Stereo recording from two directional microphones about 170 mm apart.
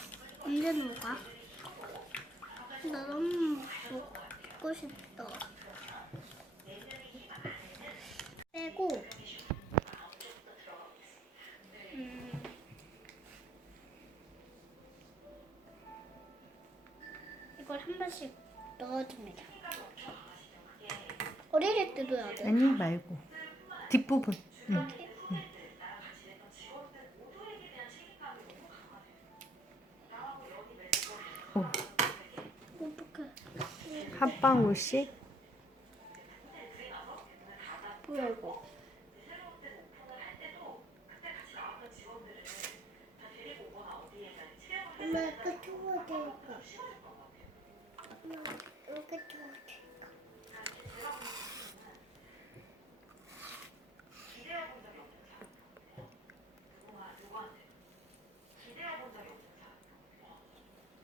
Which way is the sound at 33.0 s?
Centre (ahead or behind).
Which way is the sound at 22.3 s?
15° left (ahead or behind).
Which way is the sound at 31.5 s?
15° left (ahead or behind).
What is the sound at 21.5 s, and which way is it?
A woman's voice, 5° right (ahead or behind).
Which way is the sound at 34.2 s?
15° left (ahead or behind).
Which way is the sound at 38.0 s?
5° right (ahead or behind).